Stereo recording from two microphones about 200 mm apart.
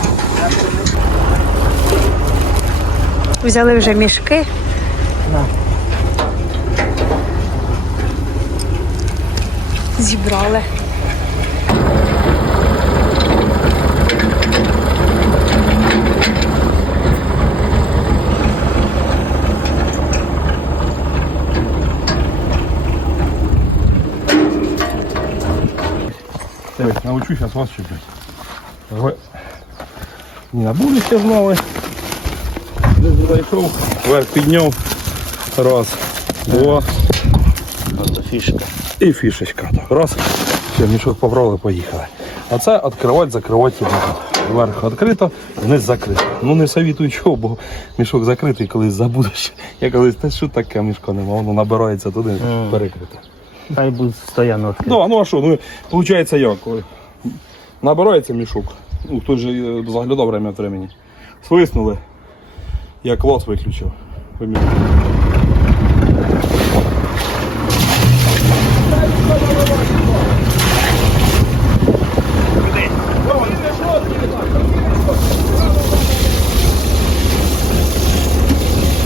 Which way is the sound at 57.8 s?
25° left (ahead or behind).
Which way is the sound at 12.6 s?
25° left (ahead or behind).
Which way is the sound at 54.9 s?
Centre (ahead or behind).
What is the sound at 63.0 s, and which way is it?
Speech, 20° left (ahead or behind).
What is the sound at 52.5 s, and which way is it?
Speech, 30° left (ahead or behind).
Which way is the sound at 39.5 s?
5° left (ahead or behind).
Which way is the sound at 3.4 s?
5° right (ahead or behind).